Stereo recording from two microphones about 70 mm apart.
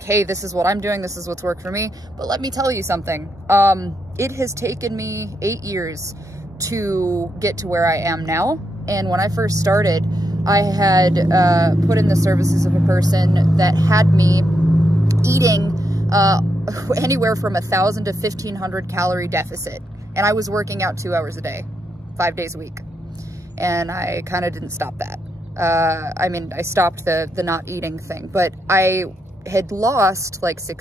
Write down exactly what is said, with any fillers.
hey, this is what I'm doing, this is what's worked for me. But let me tell you something. Um, it has taken me eight years to get to where I am now. And when I first started, I had uh, put in the services of a person that had me eating uh, anywhere from a thousand to fifteen hundred calorie deficit. And I was working out two hours a day, five days a week. And I kind of didn't stop that. Uh, I mean, I stopped the, the not eating thing, but I had lost like six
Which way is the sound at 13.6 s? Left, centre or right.
Right.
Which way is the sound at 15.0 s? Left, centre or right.
Right.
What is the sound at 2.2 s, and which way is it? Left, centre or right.
A woman's voice, right.